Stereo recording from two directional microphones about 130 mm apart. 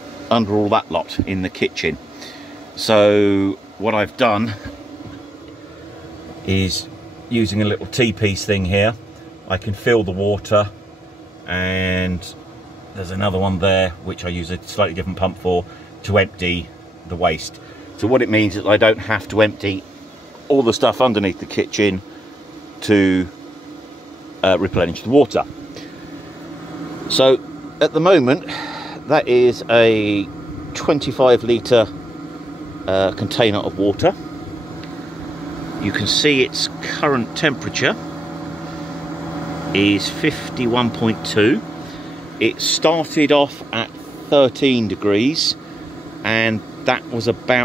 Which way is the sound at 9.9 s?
15° left (ahead or behind).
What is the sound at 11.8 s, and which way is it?
Speech, 15° left (ahead or behind).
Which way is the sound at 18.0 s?
10° left (ahead or behind).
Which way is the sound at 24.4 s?
10° left (ahead or behind).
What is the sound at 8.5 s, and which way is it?
Speech, 20° left (ahead or behind).